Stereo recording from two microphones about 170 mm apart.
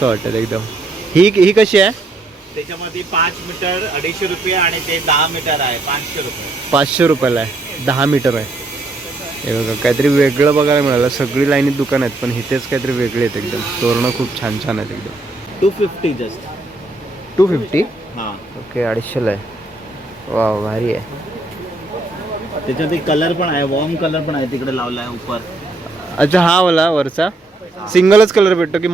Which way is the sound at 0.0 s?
15° right (ahead or behind).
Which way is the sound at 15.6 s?
40° left (ahead or behind).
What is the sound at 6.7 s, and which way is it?
Speech, 10° right (ahead or behind).